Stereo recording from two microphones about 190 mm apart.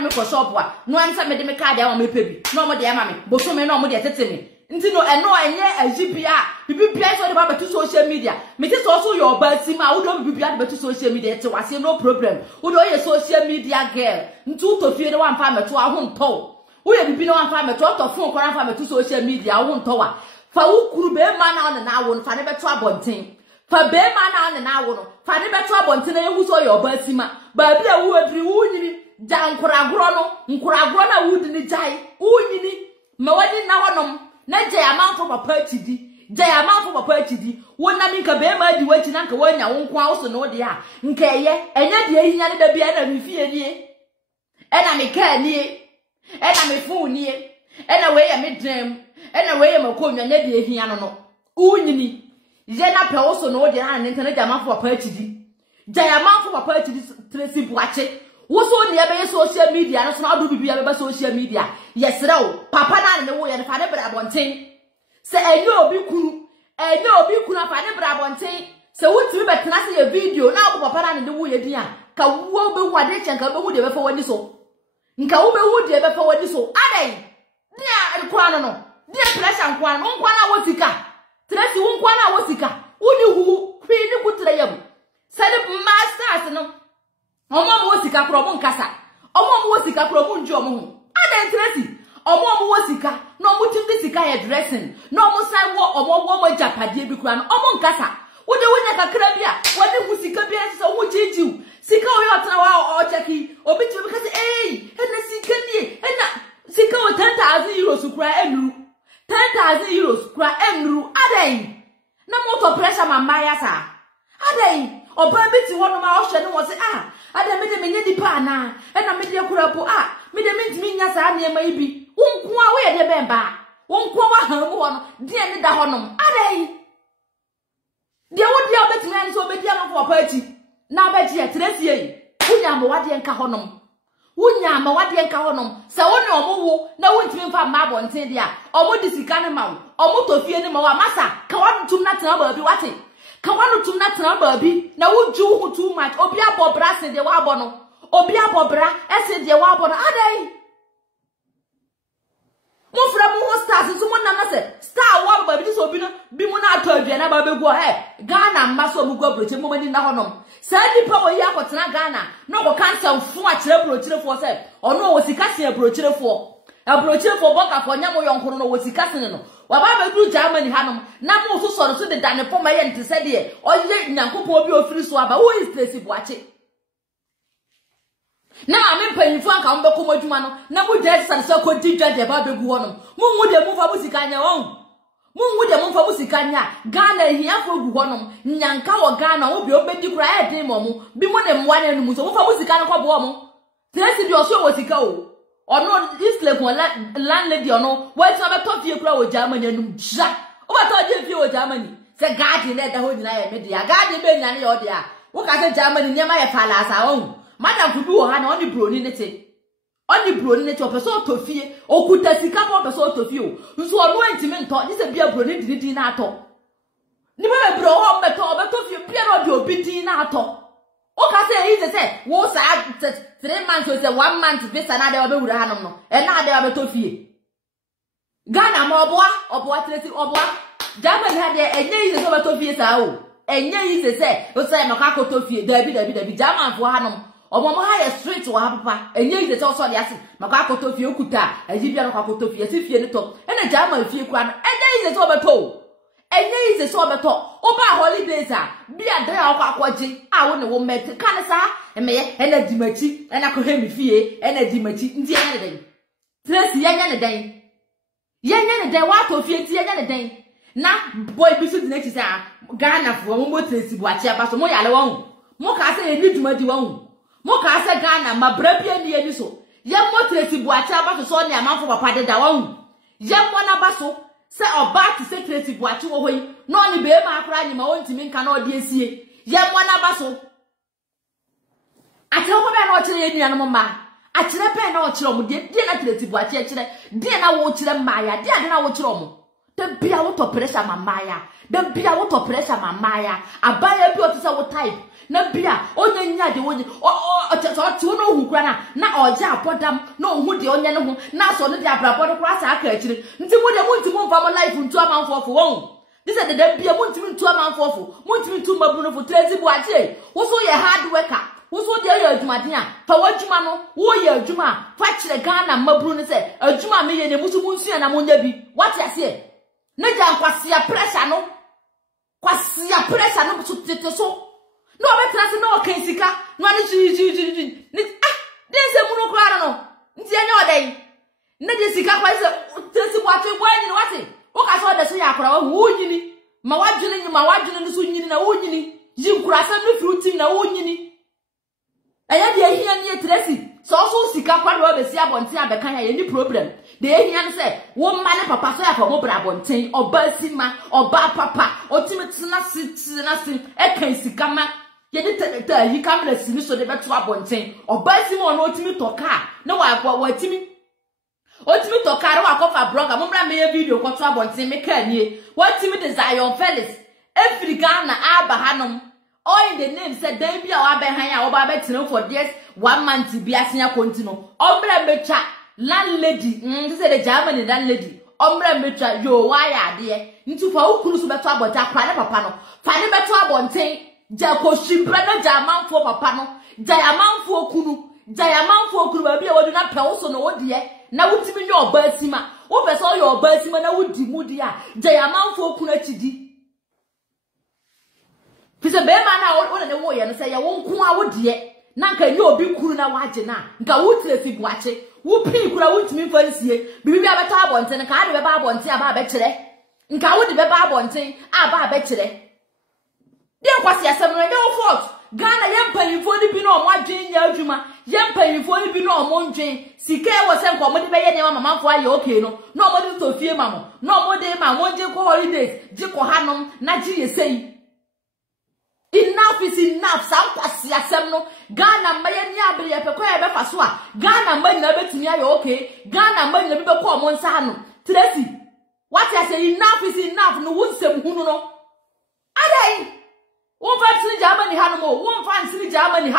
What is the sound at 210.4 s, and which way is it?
A woman's voice, 5° right (ahead or behind).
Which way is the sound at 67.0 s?
10° right (ahead or behind).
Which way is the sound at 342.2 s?
10° right (ahead or behind).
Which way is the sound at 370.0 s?
5° right (ahead or behind).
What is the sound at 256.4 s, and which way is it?
Speech, 10° right (ahead or behind).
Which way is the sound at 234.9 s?
10° right (ahead or behind).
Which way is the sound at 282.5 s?
10° right (ahead or behind).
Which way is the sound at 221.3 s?
10° right (ahead or behind).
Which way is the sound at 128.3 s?
10° right (ahead or behind).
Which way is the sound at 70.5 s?
10° right (ahead or behind).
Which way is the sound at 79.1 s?
5° right (ahead or behind).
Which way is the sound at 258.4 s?
10° right (ahead or behind).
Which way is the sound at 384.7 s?
10° right (ahead or behind).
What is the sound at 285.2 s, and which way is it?
Speech, 10° right (ahead or behind).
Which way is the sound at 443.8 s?
10° right (ahead or behind).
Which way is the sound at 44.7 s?
10° right (ahead or behind).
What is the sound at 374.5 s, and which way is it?
A woman's voice, 10° right (ahead or behind).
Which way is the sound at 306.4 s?
5° right (ahead or behind).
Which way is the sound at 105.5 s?
5° right (ahead or behind).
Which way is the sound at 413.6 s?
5° left (ahead or behind).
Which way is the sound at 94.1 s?
10° right (ahead or behind).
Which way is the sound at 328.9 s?
10° right (ahead or behind).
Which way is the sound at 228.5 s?
10° right (ahead or behind).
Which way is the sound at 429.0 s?
10° right (ahead or behind).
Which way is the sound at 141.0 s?
10° right (ahead or behind).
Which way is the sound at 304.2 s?
10° right (ahead or behind).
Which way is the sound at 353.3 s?
10° right (ahead or behind).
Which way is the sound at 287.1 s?
10° right (ahead or behind).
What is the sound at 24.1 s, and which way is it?
A man's voice, 10° right (ahead or behind).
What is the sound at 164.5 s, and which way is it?
Speech, 10° right (ahead or behind).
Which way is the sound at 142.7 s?
10° right (ahead or behind).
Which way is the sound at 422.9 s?
10° right (ahead or behind).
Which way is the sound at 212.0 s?
10° right (ahead or behind).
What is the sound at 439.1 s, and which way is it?
A woman's voice, 10° right (ahead or behind).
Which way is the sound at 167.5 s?
10° right (ahead or behind).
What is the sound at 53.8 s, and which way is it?
A woman's voice, 20° right (ahead or behind).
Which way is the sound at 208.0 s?
10° right (ahead or behind).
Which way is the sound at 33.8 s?
10° right (ahead or behind).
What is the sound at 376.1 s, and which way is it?
Speech, 10° right (ahead or behind).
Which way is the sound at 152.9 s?
15° right (ahead or behind).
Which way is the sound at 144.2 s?
10° right (ahead or behind).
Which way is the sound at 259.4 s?
10° right (ahead or behind).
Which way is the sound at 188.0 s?
10° right (ahead or behind).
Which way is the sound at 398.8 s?
10° right (ahead or behind).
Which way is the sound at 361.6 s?
Centre (ahead or behind).